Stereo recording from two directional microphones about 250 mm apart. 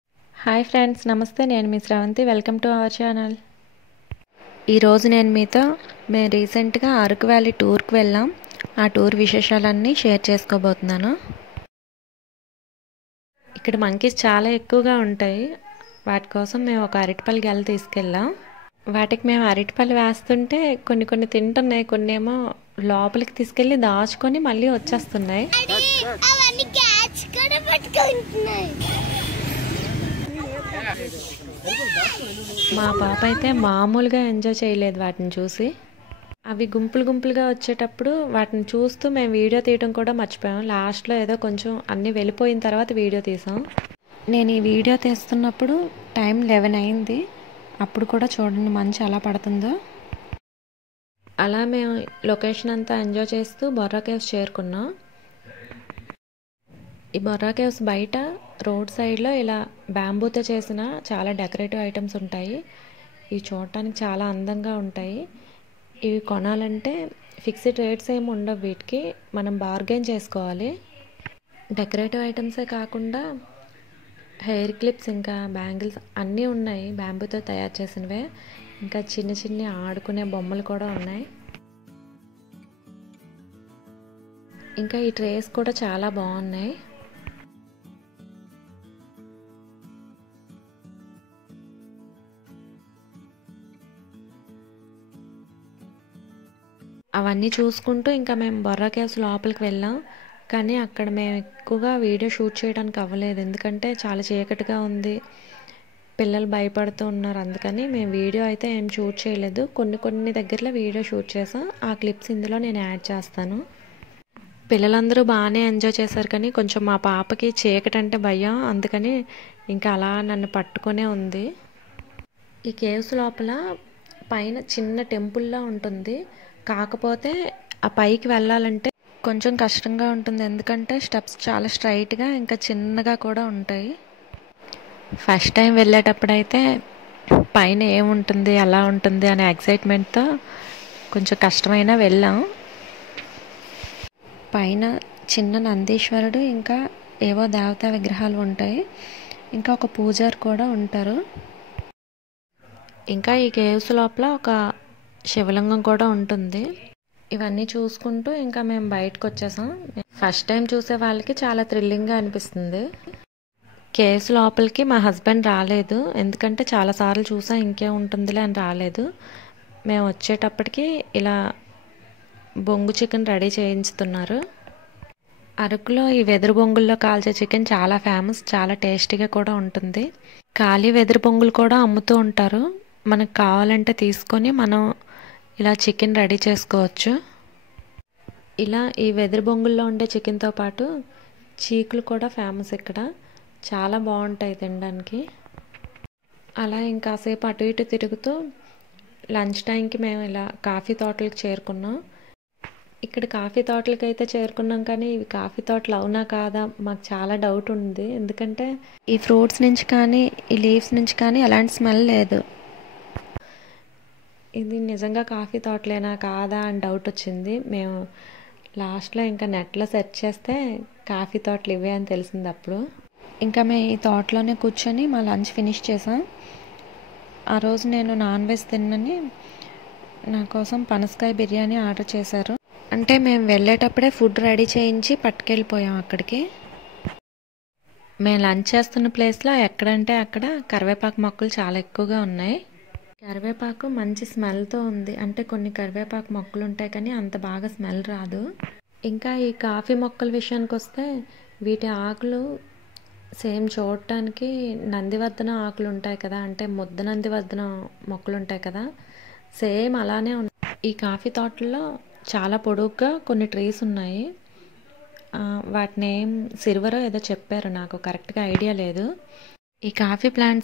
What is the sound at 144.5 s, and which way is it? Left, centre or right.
A woman's voice, left.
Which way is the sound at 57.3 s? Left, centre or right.
Left.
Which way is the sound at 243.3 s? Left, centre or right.
Left.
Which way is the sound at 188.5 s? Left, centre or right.
Left.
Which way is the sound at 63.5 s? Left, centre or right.
Left.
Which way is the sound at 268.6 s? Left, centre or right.
Left.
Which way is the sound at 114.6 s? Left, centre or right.
Left.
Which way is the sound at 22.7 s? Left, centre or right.
Left.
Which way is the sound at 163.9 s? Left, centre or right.
Left.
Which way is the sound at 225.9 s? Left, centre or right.
Left.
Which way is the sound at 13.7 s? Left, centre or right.
Left.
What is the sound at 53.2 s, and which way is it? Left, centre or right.
A woman's voice, left.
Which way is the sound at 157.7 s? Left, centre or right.
Left.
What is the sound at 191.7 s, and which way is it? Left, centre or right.
Speech, left.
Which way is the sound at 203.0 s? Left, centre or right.
Left.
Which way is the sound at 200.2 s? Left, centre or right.
Left.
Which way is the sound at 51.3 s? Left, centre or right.
Left.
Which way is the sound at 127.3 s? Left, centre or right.
Left.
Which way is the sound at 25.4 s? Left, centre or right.
Left.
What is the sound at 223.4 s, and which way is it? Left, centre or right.
Speech, left.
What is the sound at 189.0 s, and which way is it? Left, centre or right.
Speech, left.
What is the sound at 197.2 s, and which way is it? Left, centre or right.
Speech, left.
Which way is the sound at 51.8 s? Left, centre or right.
Left.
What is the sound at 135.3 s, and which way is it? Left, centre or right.
A woman's voice, left.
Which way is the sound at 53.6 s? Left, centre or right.
Left.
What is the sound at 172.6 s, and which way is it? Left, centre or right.
Speech, left.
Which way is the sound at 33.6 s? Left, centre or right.
Left.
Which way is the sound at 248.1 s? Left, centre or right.
Left.